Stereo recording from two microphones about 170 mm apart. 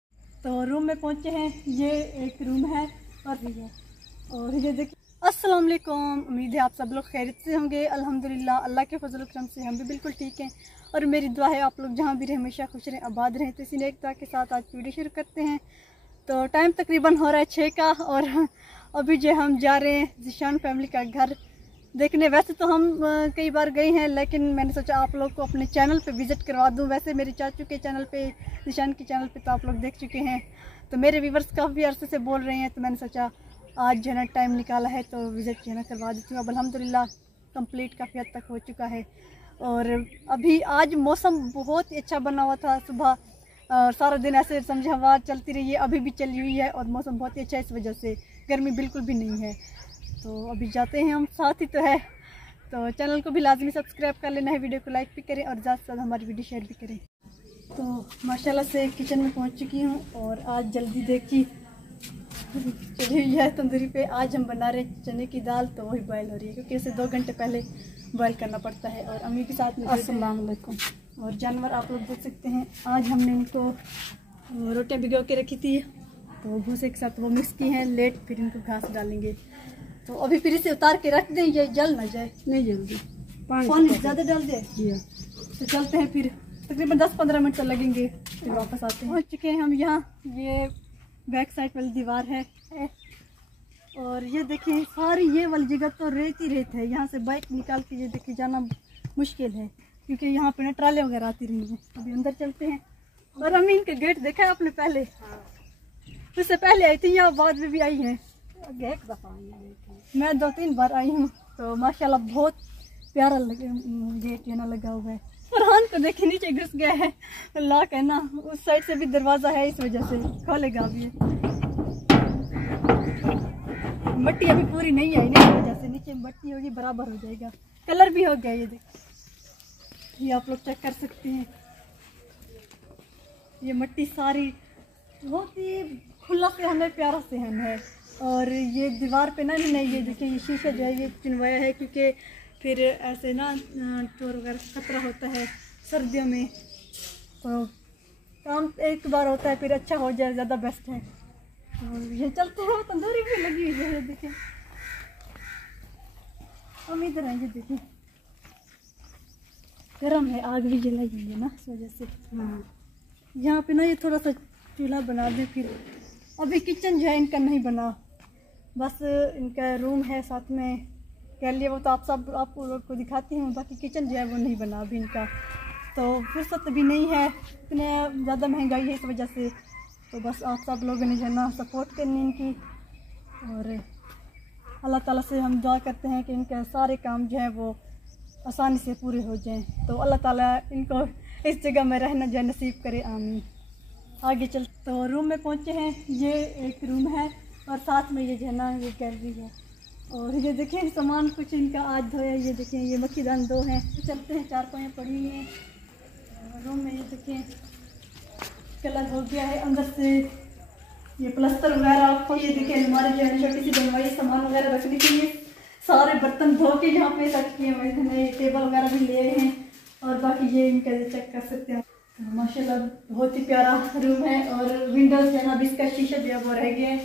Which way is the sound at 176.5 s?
45° right (ahead or behind).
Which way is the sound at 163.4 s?
50° right (ahead or behind).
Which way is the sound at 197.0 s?
25° left (ahead or behind).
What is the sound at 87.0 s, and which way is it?
A woman's voice, 5° right (ahead or behind).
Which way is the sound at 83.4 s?
50° left (ahead or behind).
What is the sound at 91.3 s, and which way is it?
A woman's voice, 55° right (ahead or behind).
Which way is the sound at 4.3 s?
15° left (ahead or behind).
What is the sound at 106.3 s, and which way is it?
Speech, 55° right (ahead or behind).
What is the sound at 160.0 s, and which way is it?
Speech, 30° right (ahead or behind).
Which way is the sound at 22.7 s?
5° right (ahead or behind).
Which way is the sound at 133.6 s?
80° right.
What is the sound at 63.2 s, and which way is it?
A woman's voice, centre (ahead or behind).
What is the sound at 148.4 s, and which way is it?
A woman's voice, 10° right (ahead or behind).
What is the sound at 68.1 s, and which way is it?
A woman's voice, centre (ahead or behind).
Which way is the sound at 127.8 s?
55° right (ahead or behind).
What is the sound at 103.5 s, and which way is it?
Speech, 55° right (ahead or behind).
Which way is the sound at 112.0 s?
35° right (ahead or behind).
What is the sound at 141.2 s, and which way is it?
Speech, 60° left (ahead or behind).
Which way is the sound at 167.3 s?
15° right (ahead or behind).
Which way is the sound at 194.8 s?
Centre (ahead or behind).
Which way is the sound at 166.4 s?
55° right (ahead or behind).